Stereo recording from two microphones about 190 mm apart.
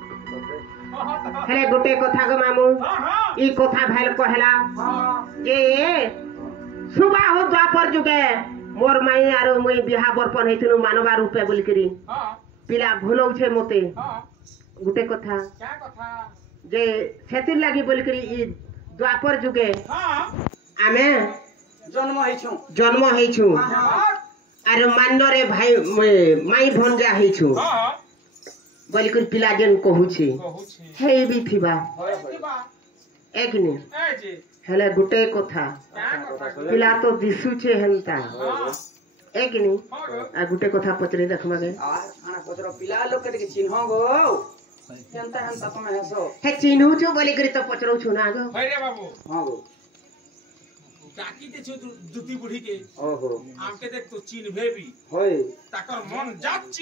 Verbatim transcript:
हेले गोटे कथा गो मामू ई कथा भाइल कहला जे सुबह हो द्वापर जुगे मोर माई आरो मुई बिहा बरपन हेतिनु मानवा रूपे बोल करी पिला भुलौ छे मते गोटे कथा क्या कथा जे सेतिर लागि बोल करी ई द्वापर जुगे आमे जन्म हेछु जन्म हेछु आरो मान्नरे भाई माई भंजा हेछु बोल कर पिला जन कहू छी हे भी थिबा एक ने हेले गुटे कथा पिला तो दिसु छे हंता एक ने आ गुटे कथा पचरे देखमा गे आना पचरो पिला लोग के चिन्ह गो हंता हंता तमे हसो हे चिन्हू छु बोली करी तो पचरो छु ना गो हे रे बाबू हां गो ताकी दे छु जुती बुढ़ी के ओहो आमके देख तो चिन्हबे भी होय ताकर मन जात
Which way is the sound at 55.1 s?
50° left (ahead or behind).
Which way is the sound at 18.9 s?
60° left (ahead or behind).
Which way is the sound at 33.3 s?
75° left (ahead or behind).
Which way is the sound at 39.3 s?
80° left.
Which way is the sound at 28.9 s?
65° left (ahead or behind).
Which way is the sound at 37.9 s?
65° left (ahead or behind).